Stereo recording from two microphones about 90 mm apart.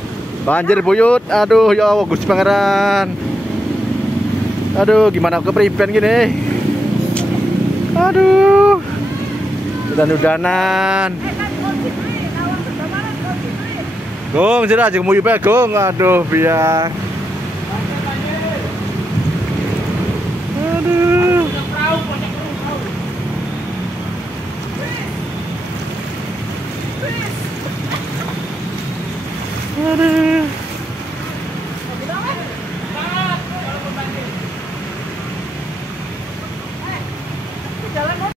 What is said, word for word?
Banjir buyut, aduh ya Allah Gusti Pangeran. Aduh gimana ke priben gini. Aduh. Udan-udanan. Gong, sira aja muyu bae, Gong. Aduh biar. Aduh. Aduh. Jalan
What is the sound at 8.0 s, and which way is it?
Speech, 5° left (ahead or behind).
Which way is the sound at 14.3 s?
15° right (ahead or behind).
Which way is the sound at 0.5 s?
15° left (ahead or behind).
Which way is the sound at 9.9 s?
10° left (ahead or behind).